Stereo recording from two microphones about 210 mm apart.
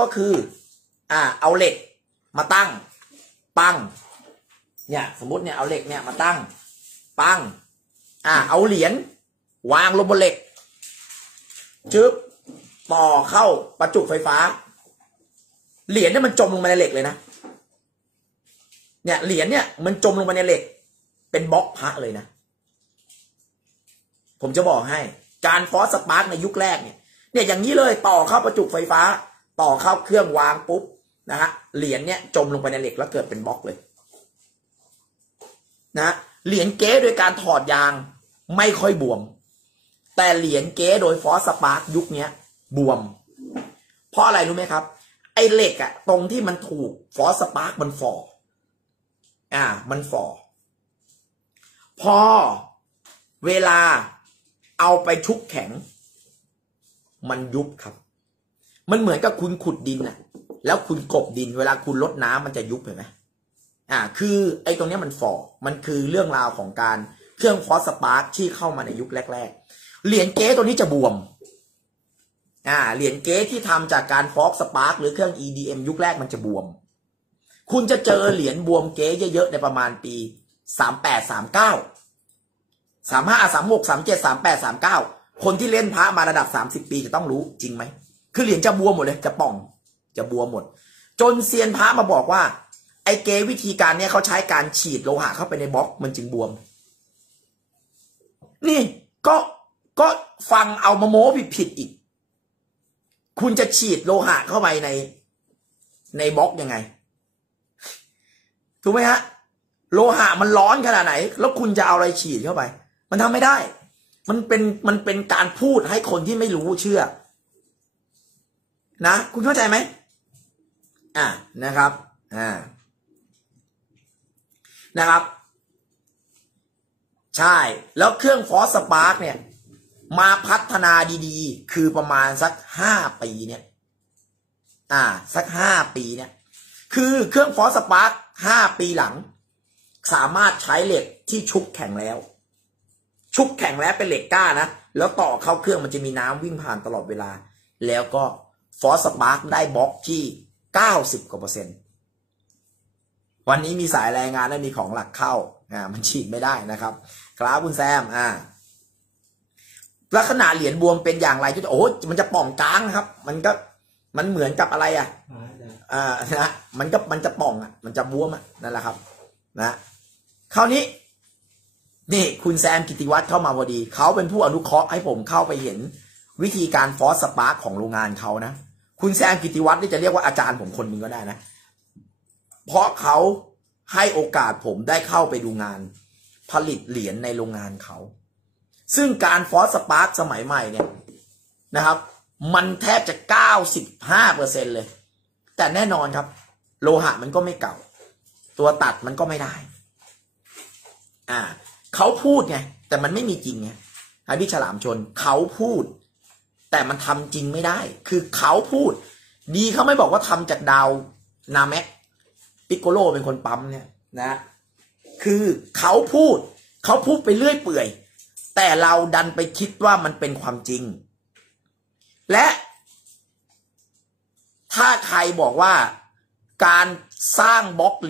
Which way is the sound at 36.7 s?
5° left (ahead or behind).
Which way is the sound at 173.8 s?
Centre (ahead or behind).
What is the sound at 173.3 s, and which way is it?
Speech, 25° left (ahead or behind).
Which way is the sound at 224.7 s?
Centre (ahead or behind).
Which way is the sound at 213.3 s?
Centre (ahead or behind).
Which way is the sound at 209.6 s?
Centre (ahead or behind).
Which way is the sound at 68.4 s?
5° left (ahead or behind).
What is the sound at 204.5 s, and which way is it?
Speech, centre (ahead or behind).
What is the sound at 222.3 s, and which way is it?
Speech, centre (ahead or behind).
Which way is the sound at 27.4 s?
10° left (ahead or behind).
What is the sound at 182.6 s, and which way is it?
Speech, centre (ahead or behind).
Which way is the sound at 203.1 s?
25° left (ahead or behind).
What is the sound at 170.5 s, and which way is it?
Speech, centre (ahead or behind).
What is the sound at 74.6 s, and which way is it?
Speech, 30° left (ahead or behind).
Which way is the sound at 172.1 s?
Centre (ahead or behind).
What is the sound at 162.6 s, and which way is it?
Speech, centre (ahead or behind).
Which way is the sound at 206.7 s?
Centre (ahead or behind).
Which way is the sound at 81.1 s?
Centre (ahead or behind).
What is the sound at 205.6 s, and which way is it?
Speech, 15° left (ahead or behind).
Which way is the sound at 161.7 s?
25° left (ahead or behind).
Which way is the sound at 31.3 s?
10° left (ahead or behind).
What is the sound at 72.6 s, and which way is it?
Speech, centre (ahead or behind).